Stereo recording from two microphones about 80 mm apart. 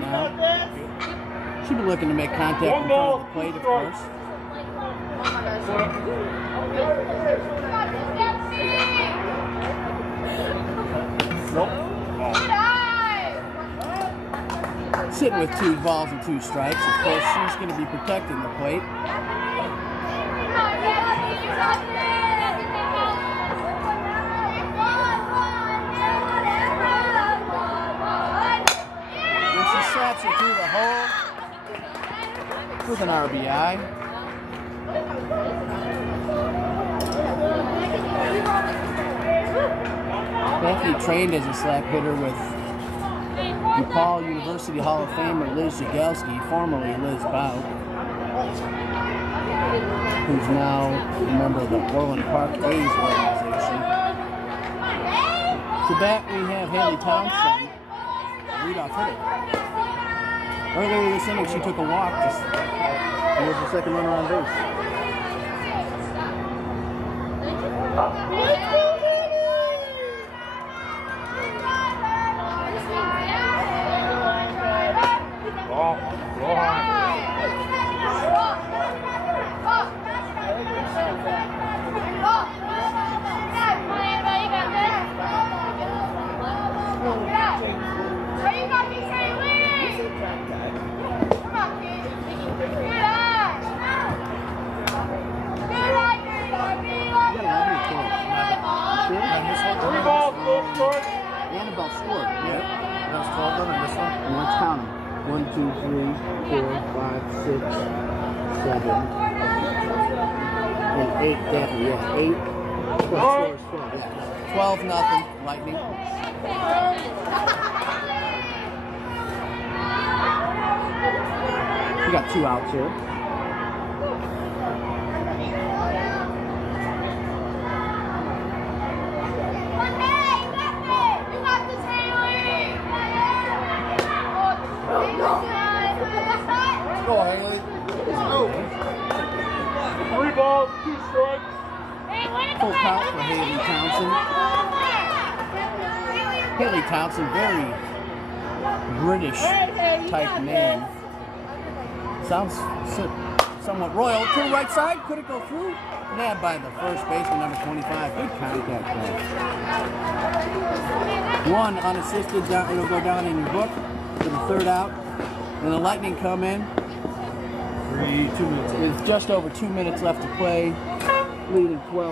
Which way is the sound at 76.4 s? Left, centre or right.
Centre.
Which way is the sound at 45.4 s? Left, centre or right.
Centre.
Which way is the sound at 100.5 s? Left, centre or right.
Centre.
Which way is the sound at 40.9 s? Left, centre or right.
Centre.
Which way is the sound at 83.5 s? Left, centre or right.
Centre.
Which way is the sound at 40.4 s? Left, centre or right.
Centre.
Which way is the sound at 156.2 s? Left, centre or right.
Centre.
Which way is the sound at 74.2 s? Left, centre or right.
Right.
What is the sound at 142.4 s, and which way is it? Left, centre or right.
Chatter, centre.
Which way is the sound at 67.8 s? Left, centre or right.
Centre.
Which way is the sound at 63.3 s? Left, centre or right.
Centre.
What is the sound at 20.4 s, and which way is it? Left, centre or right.
Chatter, centre.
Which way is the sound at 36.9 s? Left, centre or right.
Centre.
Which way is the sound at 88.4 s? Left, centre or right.
Centre.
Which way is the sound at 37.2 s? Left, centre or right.
Centre.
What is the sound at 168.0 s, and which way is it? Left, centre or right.
Speech, left.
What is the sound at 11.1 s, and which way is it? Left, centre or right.
Music, centre.